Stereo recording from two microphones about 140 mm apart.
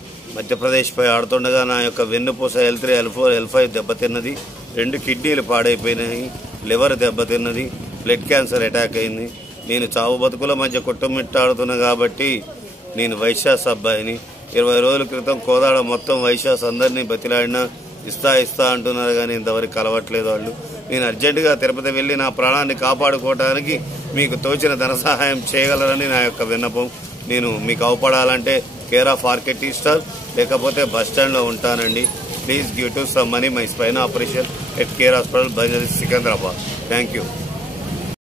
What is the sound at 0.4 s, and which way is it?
A man's voice, 15° left (ahead or behind).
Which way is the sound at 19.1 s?
20° left (ahead or behind).